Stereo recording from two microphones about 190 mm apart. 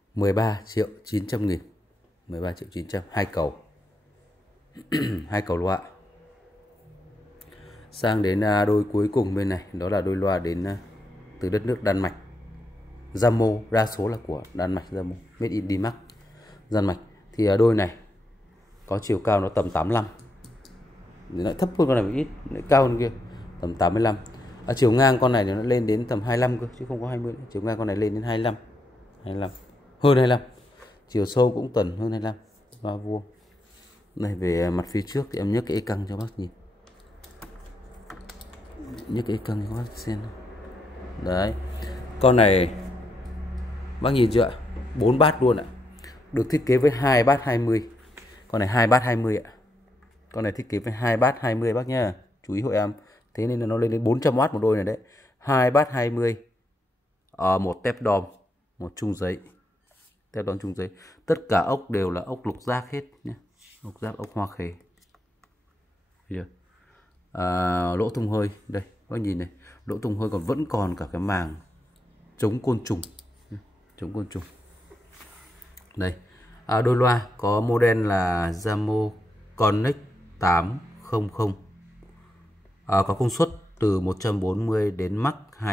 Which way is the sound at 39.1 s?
25° left (ahead or behind).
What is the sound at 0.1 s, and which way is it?
Speech, 20° left (ahead or behind).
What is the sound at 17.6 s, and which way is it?
Speech, 15° left (ahead or behind).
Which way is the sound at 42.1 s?
35° left (ahead or behind).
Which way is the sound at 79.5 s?
15° left (ahead or behind).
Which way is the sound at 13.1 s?
20° left (ahead or behind).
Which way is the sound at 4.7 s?
20° left (ahead or behind).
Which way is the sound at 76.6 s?
20° left (ahead or behind).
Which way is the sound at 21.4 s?
20° left (ahead or behind).